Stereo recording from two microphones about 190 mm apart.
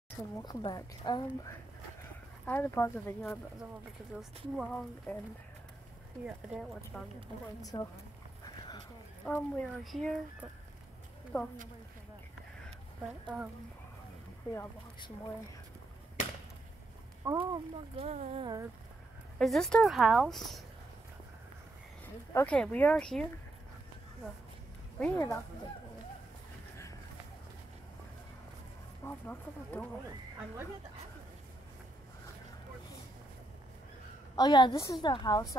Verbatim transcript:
So welcome back. Um, I had to pause the video on the other one because it was too long, and yeah, I didn't watch it on the other one. So, um, we are here, but well, but um, we got walked somewhere. Oh my God! Is this their house? Okay, we are here. We need to knock on the door. Oh, knock on the door. I'm looking at the. Oh yeah, this is their house.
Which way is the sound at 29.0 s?
10° left (ahead or behind).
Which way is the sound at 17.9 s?
35° right (ahead or behind).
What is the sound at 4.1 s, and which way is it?
Speech, centre (ahead or behind).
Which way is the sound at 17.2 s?
15° right (ahead or behind).